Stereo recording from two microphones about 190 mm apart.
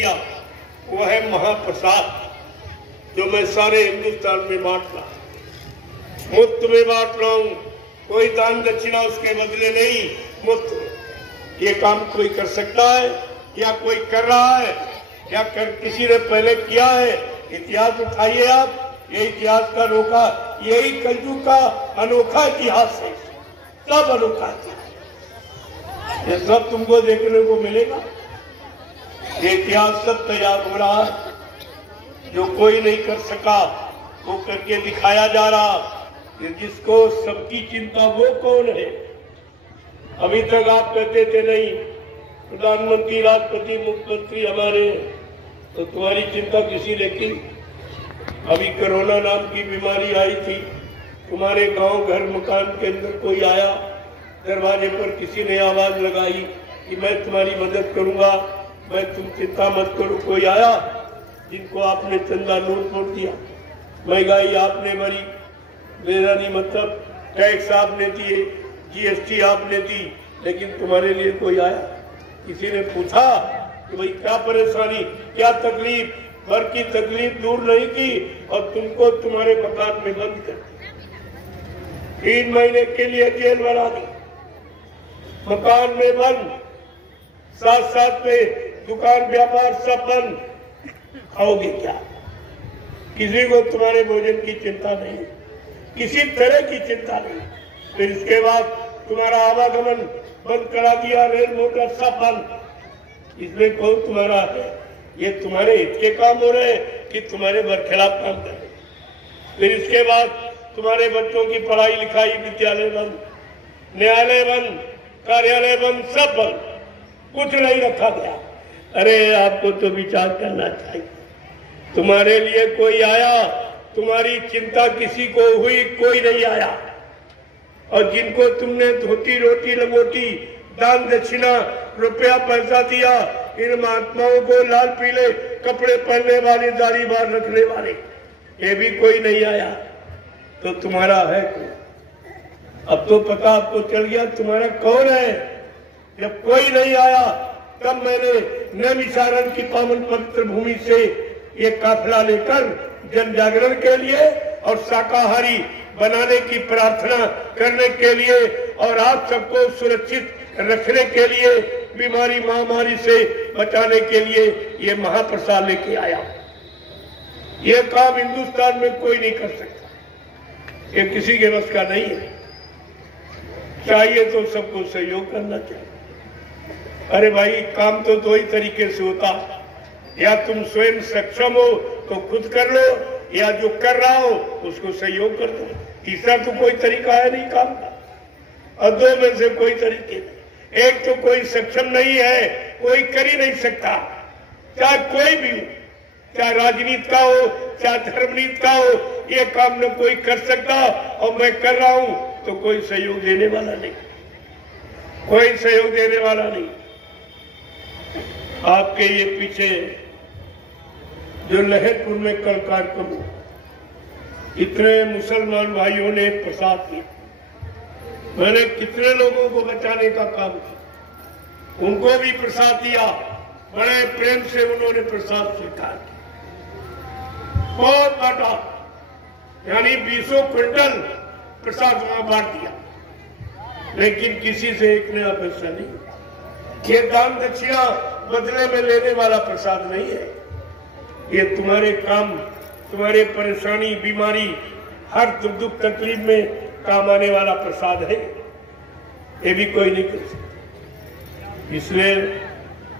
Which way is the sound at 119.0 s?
45° right (ahead or behind).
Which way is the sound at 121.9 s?
45° right (ahead or behind).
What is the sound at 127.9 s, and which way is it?
A man's voice, 25° right (ahead or behind).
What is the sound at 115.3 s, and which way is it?
A man's voice, 40° right (ahead or behind).